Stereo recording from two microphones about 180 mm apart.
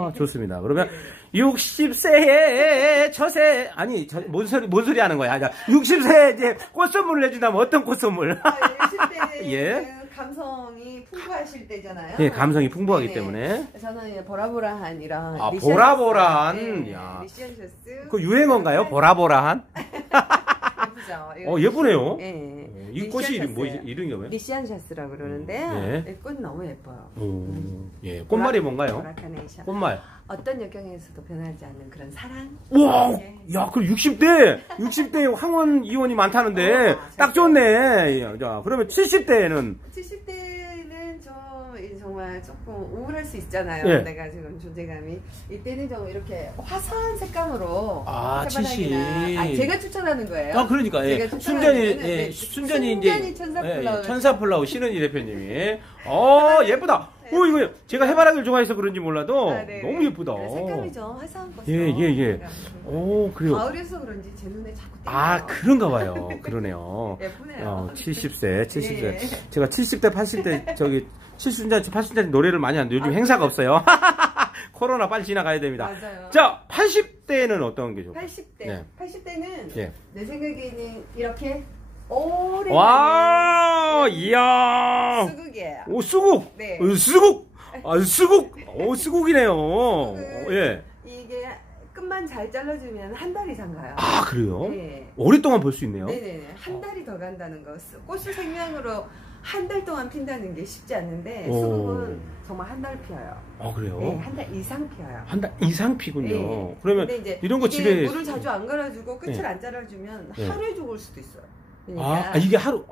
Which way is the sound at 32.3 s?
5° right (ahead or behind).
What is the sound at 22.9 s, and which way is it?
Speech, centre (ahead or behind).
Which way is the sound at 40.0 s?
15° left (ahead or behind).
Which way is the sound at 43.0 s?
Centre (ahead or behind).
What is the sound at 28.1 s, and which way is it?
Speech, 5° right (ahead or behind).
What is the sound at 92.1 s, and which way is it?
A woman's voice, 10° right (ahead or behind).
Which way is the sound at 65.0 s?
5° right (ahead or behind).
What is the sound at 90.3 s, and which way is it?
Speech, centre (ahead or behind).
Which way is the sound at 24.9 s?
5° left (ahead or behind).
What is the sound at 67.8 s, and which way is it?
Speech, 10° right (ahead or behind).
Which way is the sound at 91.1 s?
10° right (ahead or behind).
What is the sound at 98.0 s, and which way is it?
A woman's voice, centre (ahead or behind).